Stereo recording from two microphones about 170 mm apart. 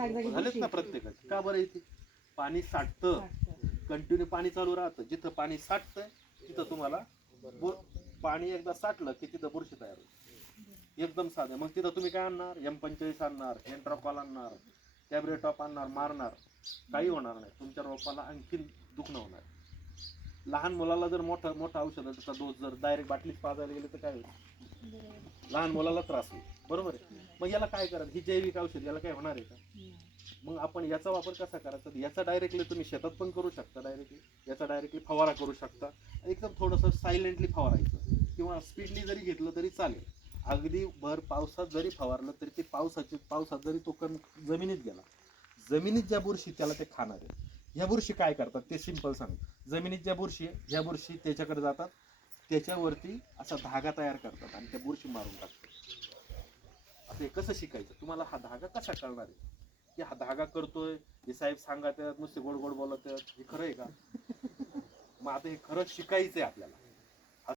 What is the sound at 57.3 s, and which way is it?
Speech, 25° left (ahead or behind).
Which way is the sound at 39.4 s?
25° left (ahead or behind).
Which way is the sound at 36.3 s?
25° left (ahead or behind).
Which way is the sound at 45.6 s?
20° left (ahead or behind).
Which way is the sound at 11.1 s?
25° left (ahead or behind).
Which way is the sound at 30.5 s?
15° left (ahead or behind).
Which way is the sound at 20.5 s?
20° left (ahead or behind).